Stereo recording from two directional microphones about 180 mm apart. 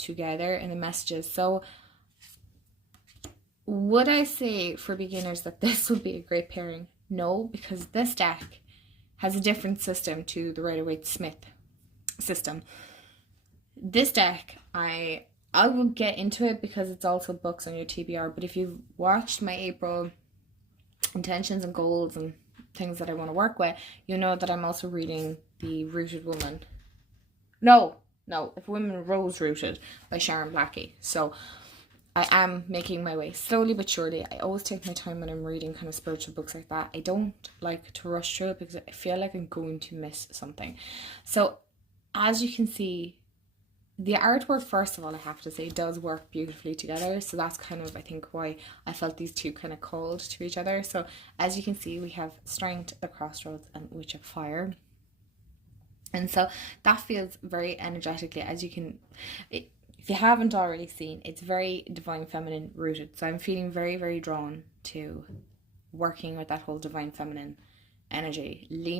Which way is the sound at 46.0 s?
30° right (ahead or behind).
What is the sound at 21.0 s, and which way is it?
A woman's voice, 45° right (ahead or behind).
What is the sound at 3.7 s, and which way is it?
A woman's voice, 35° right (ahead or behind).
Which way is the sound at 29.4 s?
35° right (ahead or behind).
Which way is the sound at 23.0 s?
35° right (ahead or behind).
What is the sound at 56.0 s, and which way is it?
Speech, 45° right (ahead or behind).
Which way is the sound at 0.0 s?
35° right (ahead or behind).